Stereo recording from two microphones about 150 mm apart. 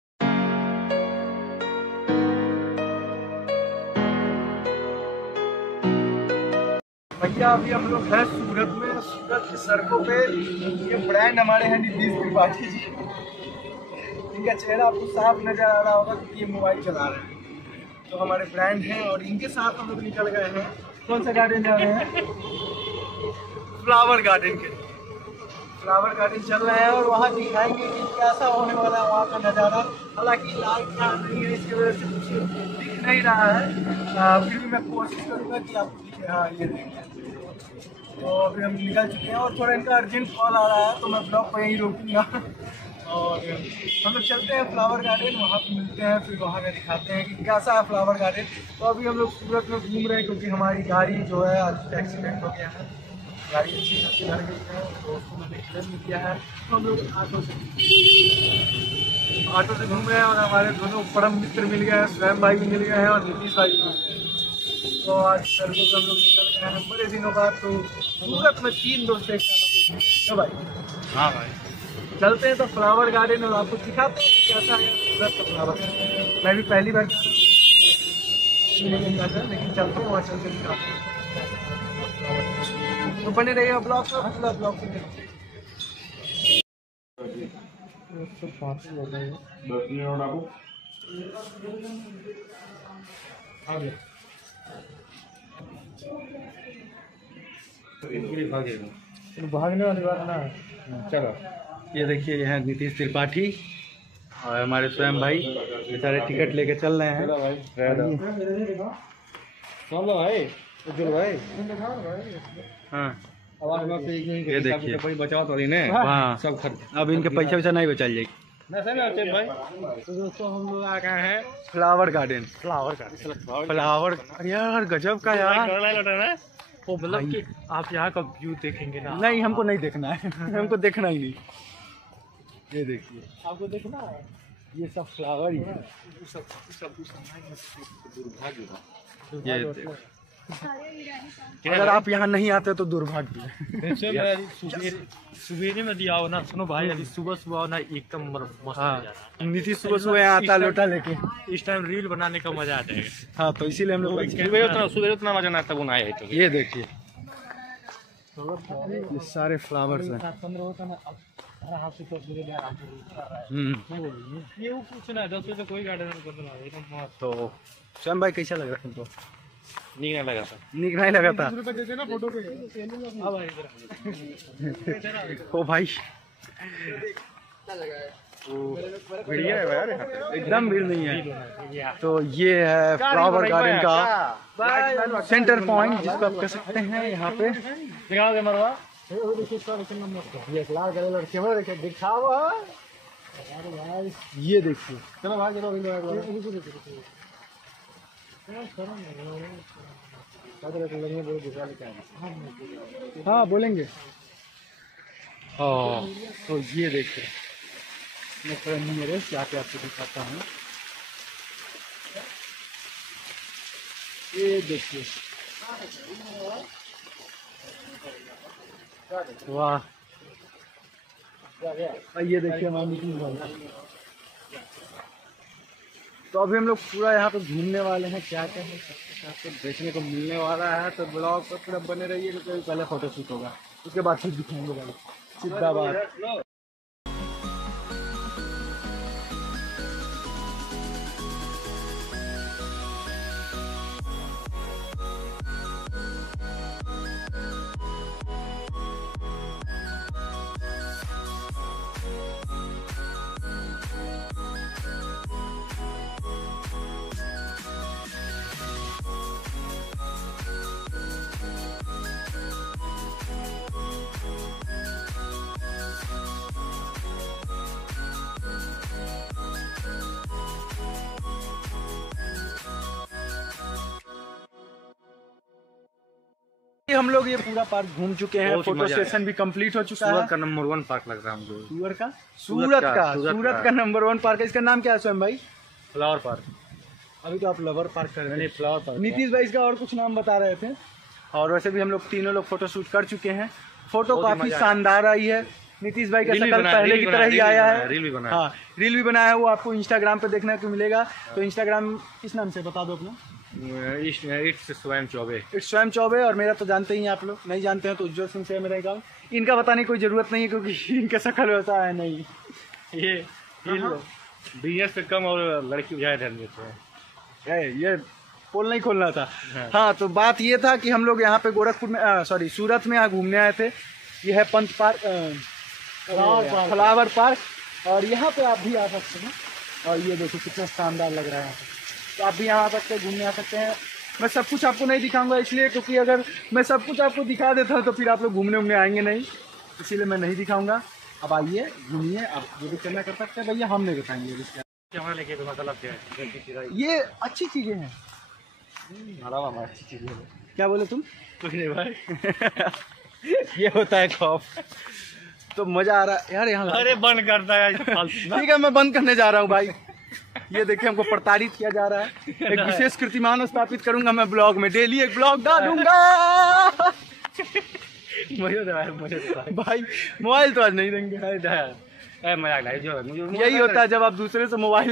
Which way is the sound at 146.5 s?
35° left (ahead or behind).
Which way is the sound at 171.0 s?
Centre (ahead or behind).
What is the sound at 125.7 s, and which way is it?
A man's voice, 40° left (ahead or behind).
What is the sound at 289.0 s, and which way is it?
A man's voice, 55° right (ahead or behind).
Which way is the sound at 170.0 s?
45° left (ahead or behind).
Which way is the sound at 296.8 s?
Centre (ahead or behind).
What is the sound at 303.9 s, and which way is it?
Speech, 10° left (ahead or behind).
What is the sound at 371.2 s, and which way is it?
Speech, 15° left (ahead or behind).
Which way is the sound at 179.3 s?
20° left (ahead or behind).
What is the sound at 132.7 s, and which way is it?
Speech, 65° right (ahead or behind).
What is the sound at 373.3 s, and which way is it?
A man's voice, 5° right (ahead or behind).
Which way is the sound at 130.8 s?
20° right (ahead or behind).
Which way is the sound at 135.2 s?
55° right (ahead or behind).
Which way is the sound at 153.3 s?
Centre (ahead or behind).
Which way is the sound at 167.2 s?
5° right (ahead or behind).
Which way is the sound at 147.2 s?
10° left (ahead or behind).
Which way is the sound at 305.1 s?
5° right (ahead or behind).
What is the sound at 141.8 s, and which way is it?
A man's voice, 10° left (ahead or behind).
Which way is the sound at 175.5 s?
5° left (ahead or behind).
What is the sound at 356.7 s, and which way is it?
A man's voice, 35° left (ahead or behind).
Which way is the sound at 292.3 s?
15° right (ahead or behind).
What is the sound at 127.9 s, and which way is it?
Speech, 20° left (ahead or behind).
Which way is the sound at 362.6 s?
Centre (ahead or behind).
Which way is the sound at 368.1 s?
25° left (ahead or behind).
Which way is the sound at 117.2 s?
15° right (ahead or behind).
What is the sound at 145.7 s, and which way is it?
Speech, 65° left (ahead or behind).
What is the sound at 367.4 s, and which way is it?
Speech, 10° left (ahead or behind).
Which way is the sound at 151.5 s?
25° left (ahead or behind).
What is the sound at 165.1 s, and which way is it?
Speech, 90° left.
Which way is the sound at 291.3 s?
5° right (ahead or behind).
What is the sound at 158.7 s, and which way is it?
Speech, 85° right.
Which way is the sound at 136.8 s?
55° left (ahead or behind).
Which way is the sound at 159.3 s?
90° left.